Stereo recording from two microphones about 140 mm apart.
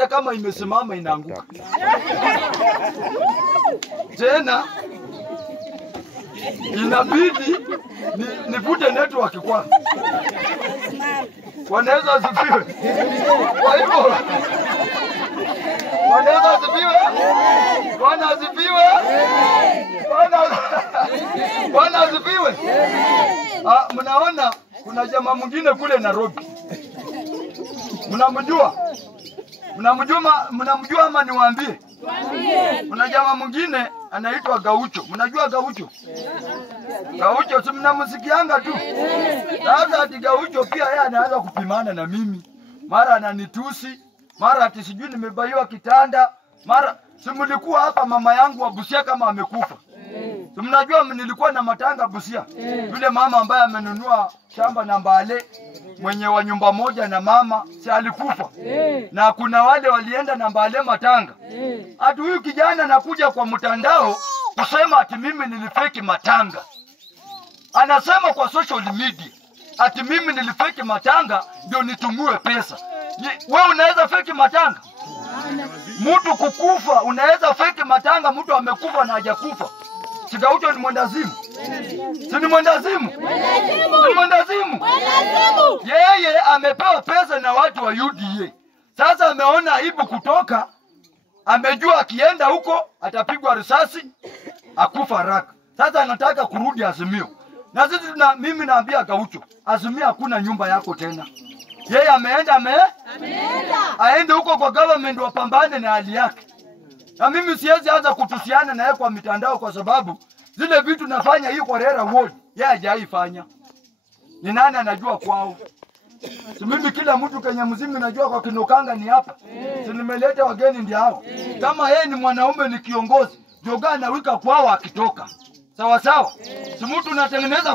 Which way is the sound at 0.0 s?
5° right (ahead or behind).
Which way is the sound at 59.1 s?
Centre (ahead or behind).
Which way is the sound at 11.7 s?
5° right (ahead or behind).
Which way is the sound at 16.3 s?
5° right (ahead or behind).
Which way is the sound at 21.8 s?
10° right (ahead or behind).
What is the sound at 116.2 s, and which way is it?
Speech, 45° right (ahead or behind).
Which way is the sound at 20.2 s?
5° left (ahead or behind).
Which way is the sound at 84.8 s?
35° left (ahead or behind).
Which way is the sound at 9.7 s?
35° right (ahead or behind).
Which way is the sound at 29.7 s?
10° right (ahead or behind).